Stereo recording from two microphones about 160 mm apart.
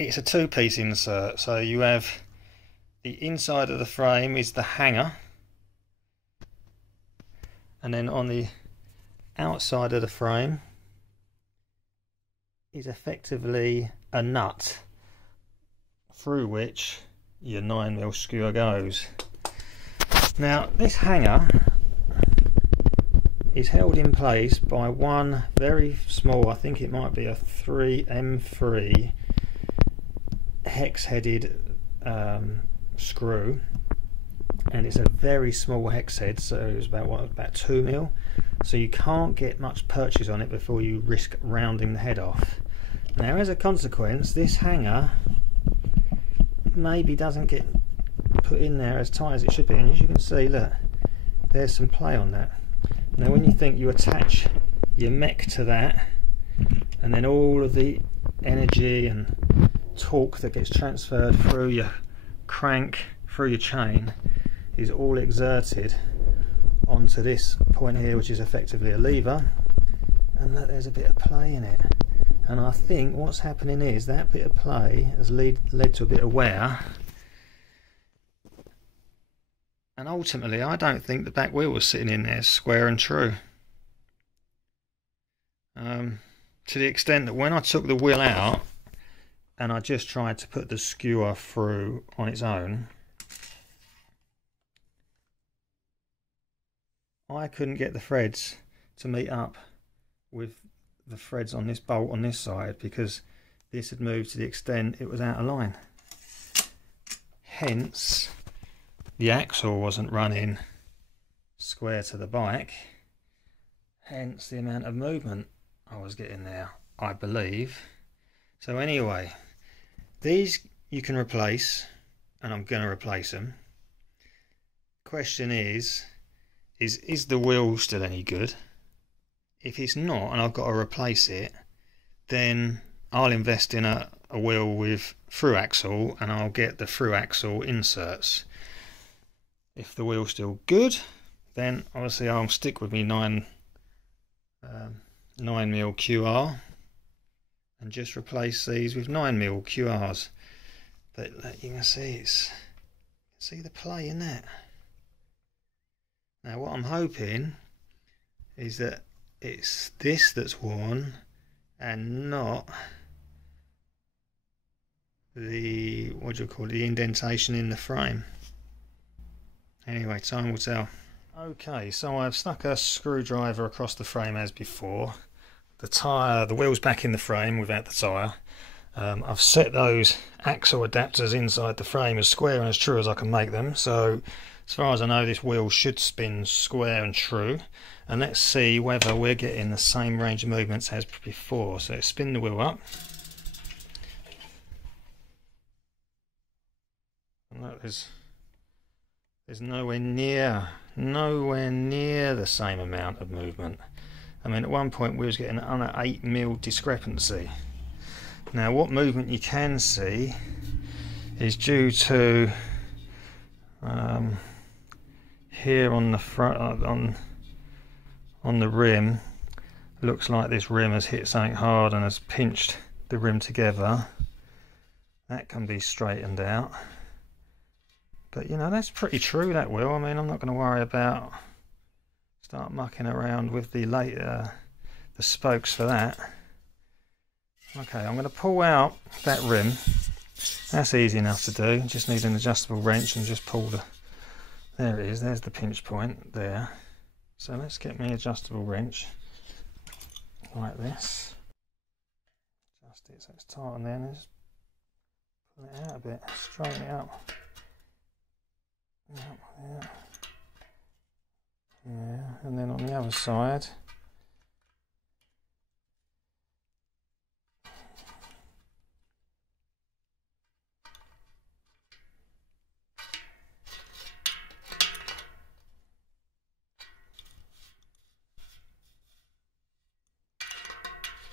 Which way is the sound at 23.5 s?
35° right (ahead or behind).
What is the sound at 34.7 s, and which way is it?
Speech, 30° right (ahead or behind).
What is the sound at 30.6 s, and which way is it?
Speech, 35° right (ahead or behind).